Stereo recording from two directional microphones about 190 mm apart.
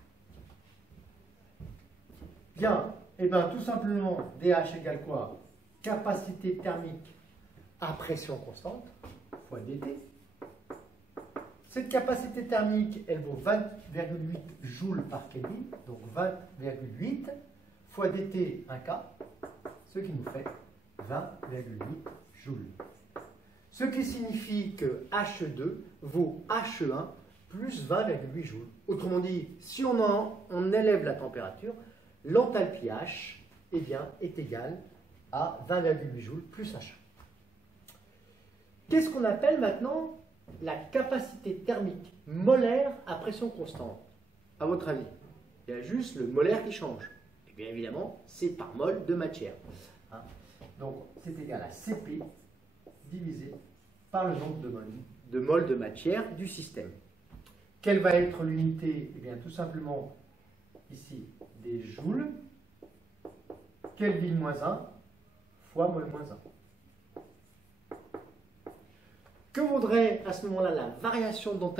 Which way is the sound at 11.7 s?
10° left (ahead or behind).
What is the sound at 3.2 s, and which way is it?
A man's voice, 10° left (ahead or behind).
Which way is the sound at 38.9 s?
10° left (ahead or behind).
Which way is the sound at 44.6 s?
5° left (ahead or behind).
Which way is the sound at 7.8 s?
15° left (ahead or behind).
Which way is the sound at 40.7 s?
Centre (ahead or behind).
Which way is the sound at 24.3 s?
15° left (ahead or behind).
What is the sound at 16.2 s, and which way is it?
A man's voice, 15° left (ahead or behind).